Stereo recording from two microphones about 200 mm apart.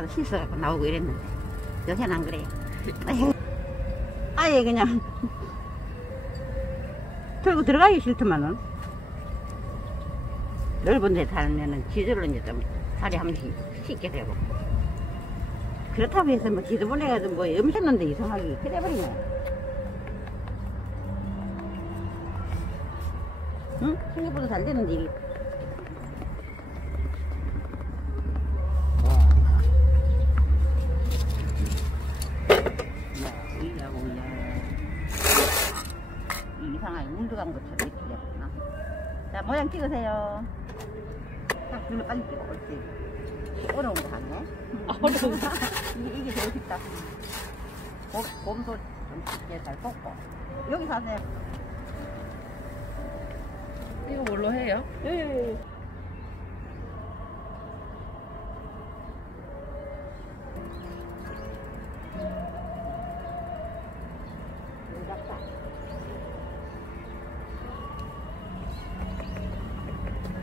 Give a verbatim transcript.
실수가 나오고 이랬는데 요새는 안 그래요. 아예 그냥 들고 들어가기 싫더만은 넓은 데 살면은 지저로 이제 좀 살이 한 번씩 씻게 되고 그렇다고 해서 뭐 지저분해가지고 뭐 염색는데 이상하게 그래버리네. 응? 생각보다 잘 되는 일이. 이상하게 물도 간 것처럼 이렇게 됐구나. 자, 모양 찍으세요. 딱 줄로 빨리 찍어. 옳지. 어려운 거 하네. 아, 어려운 거. 이게, 이게 제일 쉽다. 곰, 곰도 좀 쉽게 잘 뽑고. 여기서 하세요. 이거 뭘로 해요? 예.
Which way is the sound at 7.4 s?
5° right (ahead or behind).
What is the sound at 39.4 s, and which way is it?
A woman's voice, centre (ahead or behind).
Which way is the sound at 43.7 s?
15° left (ahead or behind).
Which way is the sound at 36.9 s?
Centre (ahead or behind).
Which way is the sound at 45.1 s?
10° left (ahead or behind).